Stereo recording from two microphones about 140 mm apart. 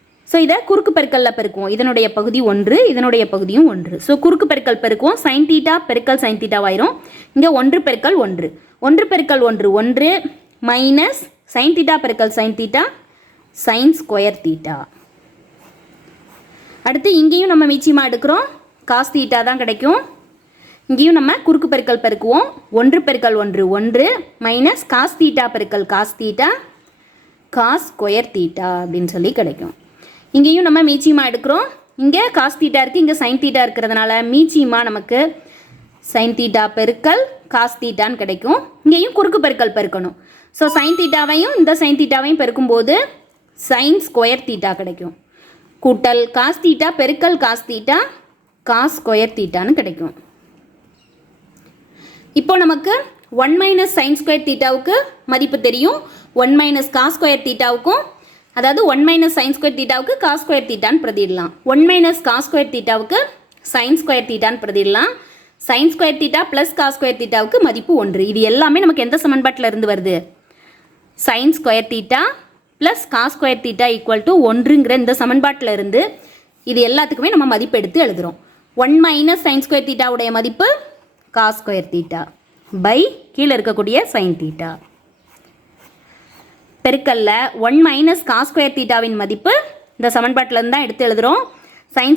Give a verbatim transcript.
So இதை குறுக்கு பெருக்கல்ல பெருக்குவோம். இதனுடைய பகுதி ஒன்று, இதனுடைய பகுதியும் ஒன்று. ஸோ குறுக்கு பெருக்கல் பெருக்குவோம். சைன் தீட்டா பெருக்கல் சைன் தீட்டாவாயிரும். இங்கே ஒன்று பெருக்கல் ஒன்று, ஒன்று பெருக்கல் ஒன்று ஒன்று, மைனஸ் சைன் தீட்டா பெருக்கல் sine theta sine square theta. அடுத்து இங்கேயும் நம்ம மீச்சியமாக எடுக்கிறோம், காஸ் தீட்டா தான் கிடைக்கும். இங்கேயும் நம்ம குறுக்கு பெருக்கல் பெருக்குவோம். ஒன்று பெருக்கல் ஒன்று ஒன்று, மைனஸ் காஸ் தீட்டா பெருக்கல் cos theta cos square theta அப்படின்னு சொல்லி கிடைக்கும். இங்கேயும் நம்ம மீச்சியமாக எடுக்கிறோம். இங்கே காஸ் தீட்டா இருக்குது, இங்கே சைன் தீட்டா இருக்கிறதுனால மீச்சியமாக நமக்கு சைன் தீட்டா பெருக்கல் காஸ் தீட்டான்னு கிடைக்கும். இங்கேயும் குறுக்கு பெருக்கல் பெருக்கணும். ஸோ சைன் தீட்டாவையும் இந்த சைன் தீட்டாவையும் பெருக்கும்போது சைன் ஸ்கொயர் தீட்டா கிடைக்கும். கூட்டல் காஸ் தீட்டா பெருக்கல் காஸ் தீட்டா காஸ் ஸ்கொயர் தீட்டான்னு கிடைக்கும். இப்போ நமக்கு ஒன் மைனஸ் சைன் ஸ்கொயர் தீட்டாவுக்கு மதிப்பு தெரியும், ஒன் மைனஸ் காஸ் ஸ்கொயர் தீட்டாவுக்கும், அதாவது one minus sine square தீட்டாவுக்கு cos square தீட்டான்னு பிரதிடலாம். One minus cos square தீட்டாவுக்கு sine square தீட்டான்னு பிரதிடலாம். Sine square theta plus cos square தீட்டாவுக்கு மதிப்பு ஒன்று. இது எல்லாமே நமக்கு எந்த சமன்பாட்டில் இருந்து வருது? Sine square theta plus cos square theta equal to ஒன்றுங்கிற இந்த சமன்பாட்டில் இருந்து இது எல்லாத்துக்குமே நம்ம மதிப்பு எடுத்து எழுதுகிறோம். ஒன் மைனஸ் சைன் ஸ்கொயர் தீட்டாவுடைய மதிப்பு காஸ் ஸ்கொயர் தீட்டா பை கீழே இருக்கக்கூடிய sine theta. பெருக்கல்ல one minus cos square தீட்டாவின் மதிப்பு இந்த சமன்பாட்டில் இருந்து தான் எடுத்து எழுதுகிறோம். சைன்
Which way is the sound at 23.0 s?
20° left (ahead or behind).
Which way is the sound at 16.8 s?
25° left (ahead or behind).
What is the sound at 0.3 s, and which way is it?
A woman's voice, 15° left (ahead or behind).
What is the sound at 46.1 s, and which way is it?
A woman's voice, 20° left (ahead or behind).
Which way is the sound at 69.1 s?
10° left (ahead or behind).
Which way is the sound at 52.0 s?
25° left (ahead or behind).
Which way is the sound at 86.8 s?
15° left (ahead or behind).